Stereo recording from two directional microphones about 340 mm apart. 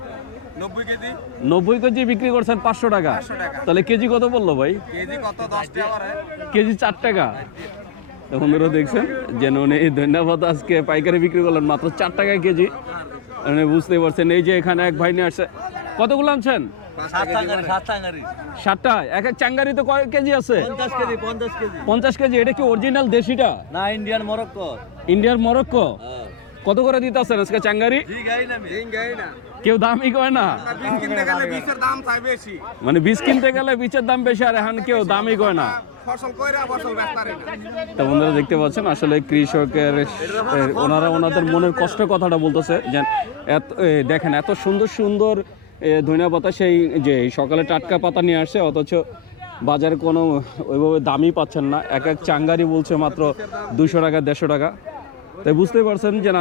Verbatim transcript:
নব্বই কেজি নব্বই কেজি বিক্রি করছেন পাঁচশো টাকা। তাহলে কেজি কত বললো ভাই? কেজি কত? দশ টাকা। কেজি চার টাকা। বন্ধুরা দেখছেন যেন এই ধন্যবাদ আজকে পাইকারি বিক্রি করলেন মাত্র চার টাকায় কেজি। মানে বুঝতে পারছেন এই যে এখানে এক ভাই নিয়ে আসছে। কতগুলো আনছেন? সাতটা। এক এক চাঙ্গারিতে কয় কেজি আছে? পঞ্চাশ কেজি। এটা কি অরিজিনাল দেশিটা না ইন্ডিয়ান মরক্কো? Indian Morocco. কত করে দিতে আছেন আজকে চাঙ্গারি? কেউ দামই কয় না, মানে বীজ কিনতে গেলে বীজের দাম বেশি আর এখন কেউ দামই কয় না। তা বন্ধুরা দেখতে পাচ্ছেন আসলে কৃষকের ওনারা ওনাদের মনের কষ্টের কথাটা বলতেছে যে এত দেখেন এত সুন্দর সুন্দর ধনিয়া পাতা সেই যে সকালে টাটকা পাতা নিয়ে আসছে অথচ বাজারে কোনো ওইভাবে দামই পাচ্ছেন না। এক এক চাঙ্গারি বলছে মাত্র দুশো টাকা দেড়শো টাকা। তাই বুঝতেই পারছেন যে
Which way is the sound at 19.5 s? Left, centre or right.
Left.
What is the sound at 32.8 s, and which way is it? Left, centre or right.
A man's voice, left.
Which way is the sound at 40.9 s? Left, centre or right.
Left.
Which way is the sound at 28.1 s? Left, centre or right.
Right.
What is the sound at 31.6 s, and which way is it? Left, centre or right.
Speech, right.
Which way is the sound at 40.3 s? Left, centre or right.
Right.